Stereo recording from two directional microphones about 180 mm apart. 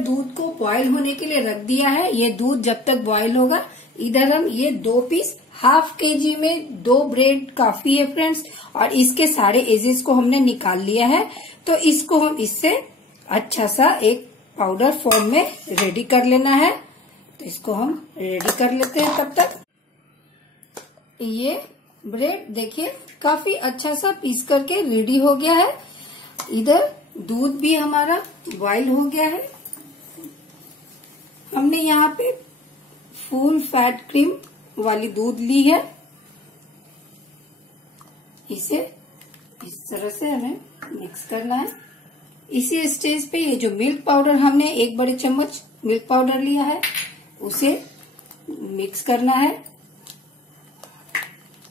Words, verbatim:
दूध को बॉईल होने के लिए रख दिया है। ये दूध जब तक बॉईल होगा, इधर हम ये दो पीस हाफ के जी में दो ब्रेड काफी है फ्रेंड्स, और इसके सारे एजेस को हमने निकाल लिया है। तो इसको हम इससे अच्छा सा एक पाउडर फॉर्म में रेडी कर लेना है। तो इसको हम रेडी कर लेते हैं। तब तक ये ब्रेड देखिए काफी अच्छा सा पीस करके रेडी हो गया है। इधर दूध भी हमारा बॉईल हो गया है। हमने यहाँ पे फुल फैट क्रीम वाली दूध ली है। इसे इस तरह से हमें मिक्स करना है। इसी स्टेज पे ये जो मिल्क पाउडर हमने एक बड़े चम्मच मिल्क पाउडर लिया है, उसे मिक्स करना है।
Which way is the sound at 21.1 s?
30° left (ahead or behind).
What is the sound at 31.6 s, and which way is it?
Speech, 40° left (ahead or behind).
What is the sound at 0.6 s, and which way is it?
A woman's voice, 40° left (ahead or behind).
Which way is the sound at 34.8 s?
35° left (ahead or behind).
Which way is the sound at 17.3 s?
30° left (ahead or behind).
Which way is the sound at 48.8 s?
35° left (ahead or behind).